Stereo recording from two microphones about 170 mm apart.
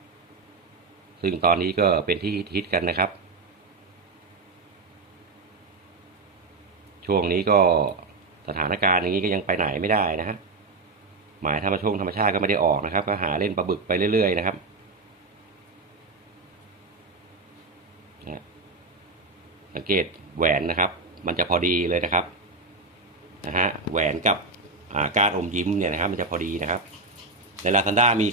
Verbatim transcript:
ซึ่งตอนนี้ก็เป็นที่ฮิตกันนะครับช่วงนี้ก็สถานการณ์อย่างนี้ก็ยังไปไหนไม่ได้นะฮะหมายธรรมชงธรรมชาติก็ไม่ได้ออกนะครับก็หาเล่นปลาบึกไปเรื่อยๆนะครับสังเกตแหวนนะครับมันจะพอดีเลยนะครับนะฮะแหวนกับการอมยิ้มเนี่ยนะครับมันจะพอดีนะครับในลาซาด้ามี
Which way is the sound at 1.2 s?
65° right (ahead or behind).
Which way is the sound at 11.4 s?
55° right (ahead or behind).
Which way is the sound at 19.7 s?
60° right (ahead or behind).